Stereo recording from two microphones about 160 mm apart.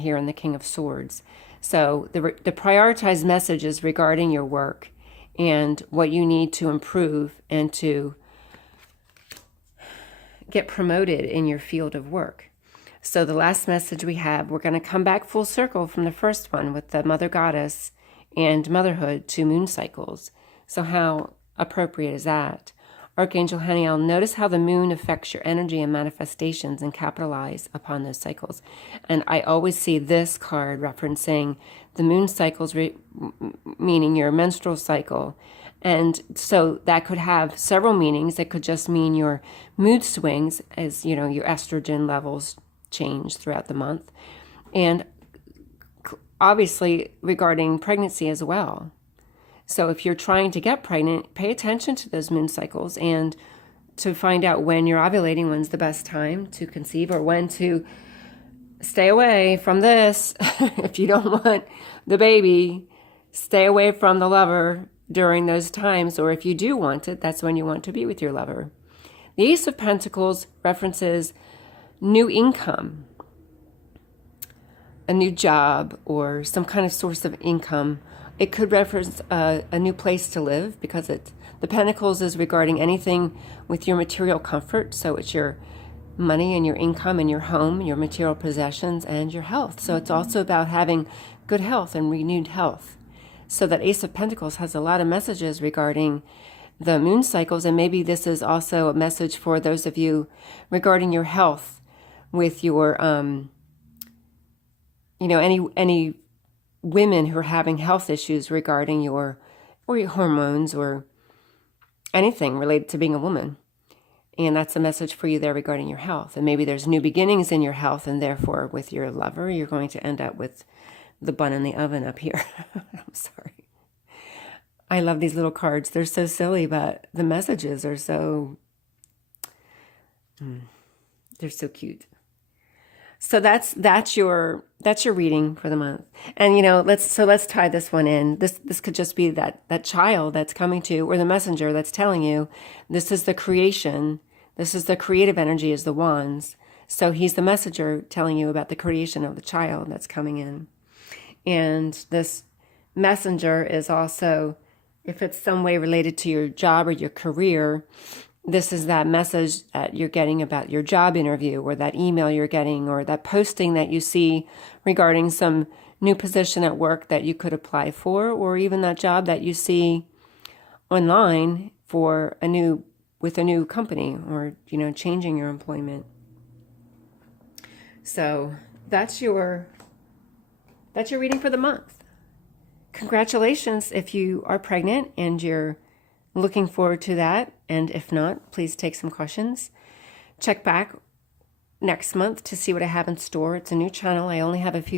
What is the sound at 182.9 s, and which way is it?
Speech, 50° left (ahead or behind).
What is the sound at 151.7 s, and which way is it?
A woman's voice, 60° left (ahead or behind).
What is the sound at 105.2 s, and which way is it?
Speech, 35° left (ahead or behind).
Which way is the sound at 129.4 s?
45° left (ahead or behind).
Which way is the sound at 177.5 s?
65° left (ahead or behind).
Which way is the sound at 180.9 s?
55° left (ahead or behind).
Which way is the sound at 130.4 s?
45° left (ahead or behind).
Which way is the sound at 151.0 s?
65° left (ahead or behind).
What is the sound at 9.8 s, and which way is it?
Speech, 55° left (ahead or behind).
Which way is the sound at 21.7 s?
35° left (ahead or behind).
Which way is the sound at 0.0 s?
40° left (ahead or behind).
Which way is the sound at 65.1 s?
35° left (ahead or behind).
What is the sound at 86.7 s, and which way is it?
Speech, 35° left (ahead or behind).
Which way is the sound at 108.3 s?
35° left (ahead or behind).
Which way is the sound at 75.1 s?
35° left (ahead or behind).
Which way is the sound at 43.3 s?
35° left (ahead or behind).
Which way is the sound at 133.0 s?
60° left (ahead or behind).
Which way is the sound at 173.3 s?
40° left (ahead or behind).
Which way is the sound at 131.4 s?
65° left (ahead or behind).